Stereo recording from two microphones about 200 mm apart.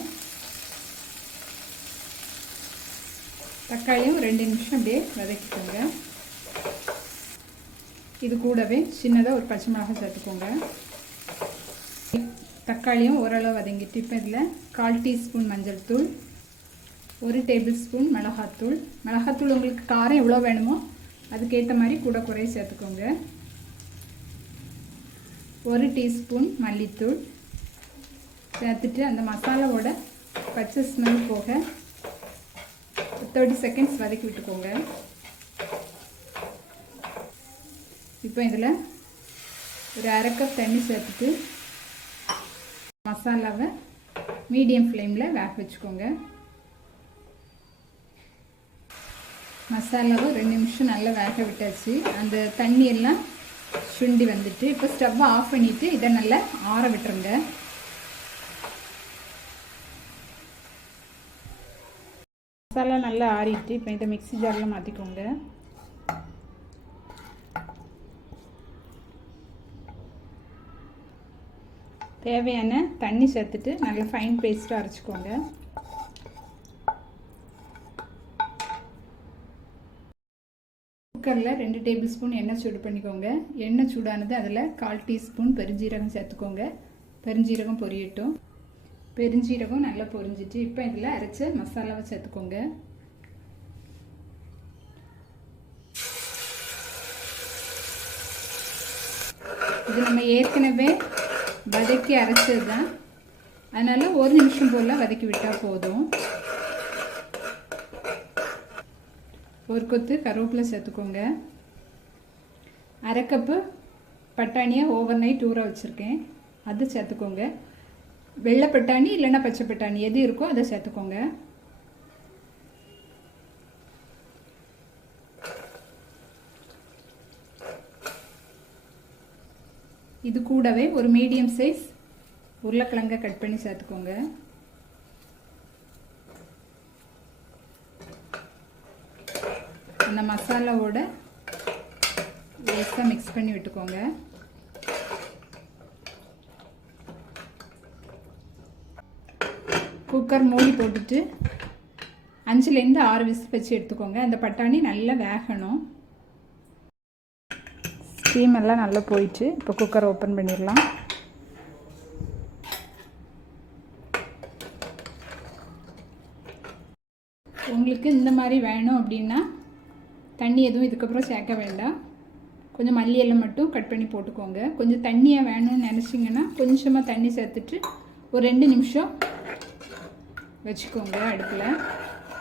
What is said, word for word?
தக்காளியும் ரெண்டு நிமிஷம் அப்படியே வதக்கிக்கோங்க. இது கூடவே சின்னதாக ஒரு பச்சை மிளகாய் சேர்த்துக்கோங்க. தக்காளியும் ஓரளவு வதங்கிட்டு இப்போ இதில் கால் டீஸ்பூன் மஞ்சள் தூள், ஒரு டேபிள் ஸ்பூன் மிளகாத்தூள். மிளகாத்தூள் உங்களுக்கு காரம் எவ்வளோ வேணுமோ அதுக்கேற்ற மாதிரி கூட குறைய சேர்த்துக்கோங்க. ஒரு டீஸ்பூன் மல்லித்தூள் சேர்த்துட்டு அந்த மசாலாவோட பச்சை ஸ்மெல் போக தேர்ட்டி செகண்ட்ஸ் வதக்கி விட்டுக்கோங்க. இப்போ இதில் ஒரு அரை கப் தண்ணி சேர்த்துட்டு மசாலாவை மீடியம் ஃப்ளேமில் வேக வச்சுக்கோங்க. மசாலாவை ரெண்டு நிமிஷம் நல்லா வேக விட்டாச்சு. அந்த தண்ணியெல்லாம் சுண்டி வந்துட்டு இப்போ ஸ்டவ்வை ஆஃப் பண்ணிவிட்டு இதை நல்லா ஆற விட்டுருங்க. மசாலா நல்லா ஆறிட்டு இப்போ இதை மிக்ஸி ஜாரில் மாற்றிக்கோங்க. தேவையான தண்ணி சேர்த்துட்டு நல்லா ஃபைன் பேஸ்ட்டாக அரைச்சிக்கோங்க. குக்கரில் ரெண்டு டேபிள் ஸ்பூன் எண்ணெய் சூடு பண்ணிக்கோங்க. எண்ணெய் சூடானது அதில் கால் டீஸ்பூன் பெருஞ்சீரகம் சேர்த்துக்கோங்க. பெருஞ்சீரகம் பொரியட்டும். பெருஞ்சீரகம் நல்லா பொரிஞ்சிட்டு இப்போ இதில் அரைச்ச மசாலாவை சேர்த்துக்கோங்க. இது நம்ம ஏற்கனவே வதக்கி அரைச்சது தான், அதனால் ஒரு நிமிஷம் போல் வதக்கி விட்டால் போதும். ஒரு கொத்து கருவேப்பிலை சேர்த்துக்கோங்க. அரை கப்பு பட்டாணியை ஓவர் நைட் ஊற வச்சுருக்கேன், அது சேர்த்துக்கோங்க. வெள்ளை பட்டாணி இல்லைன்னா பச்சை பட்டாணி எது இருக்கோ அதை சேர்த்துக்கோங்க. இது கூடவே ஒரு மீடியம் சைஸ் உருளைக்கிழங்கை கட் பண்ணி சேர்த்துக்கோங்க. அந்த மசாலாவோட லேசாக மிக்ஸ் பண்ணி விட்டுக்கோங்க. குக்கர் மூடி போட்டுட்டு அஞ்சுலேருந்து ஆறு விசில் வச்சு எடுத்துக்கோங்க. அந்த பட்டாணி நல்லா வேகணும். ஸ்டீம் எல்லாம் நல்லா போயிடுச்சு. இப்போ குக்கர் ஓப்பன் பண்ணிடலாம். உங்களுக்கு இந்த மாதிரி வேணும் அப்படின்னா தண்ணி எதுவும் இதுக்கப்புறம் சேர்க்க வேண்டாம். கொஞ்சம் மல்லியெல்லாம் மட்டும் கட் பண்ணி போட்டுக்கோங்க. கொஞ்சம் தண்ணியாக வேணும்னு நினச்சிங்கன்னா கொஞ்சமாக தண்ணி சேர்த்துட்டு ஒரு ரெண்டு நிமிஷம் வச்சுக்கோங்க அடுப்பில்.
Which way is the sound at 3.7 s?
45° right (ahead or behind).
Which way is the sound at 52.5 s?
45° right (ahead or behind).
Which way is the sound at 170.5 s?
30° right (ahead or behind).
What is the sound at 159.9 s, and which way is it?
Speech, 10° right (ahead or behind).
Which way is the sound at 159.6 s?
Centre (ahead or behind).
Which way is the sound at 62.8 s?
Centre (ahead or behind).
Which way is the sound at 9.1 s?
45° right (ahead or behind).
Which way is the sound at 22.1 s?
55° right (ahead or behind).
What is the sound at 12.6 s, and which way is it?
Frying, 45° right (ahead or behind).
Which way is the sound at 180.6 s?
30° right (ahead or behind).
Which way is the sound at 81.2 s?
35° right (ahead or behind).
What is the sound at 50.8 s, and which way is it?
A woman's voice, 40° right (ahead or behind).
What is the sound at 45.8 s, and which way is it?
Sizzle, 45° right (ahead or behind).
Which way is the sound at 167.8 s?
30° right (ahead or behind).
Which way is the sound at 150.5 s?
35° right (ahead or behind).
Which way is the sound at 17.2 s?
50° right (ahead or behind).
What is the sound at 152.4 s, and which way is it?
A woman's voice, 35° right (ahead or behind).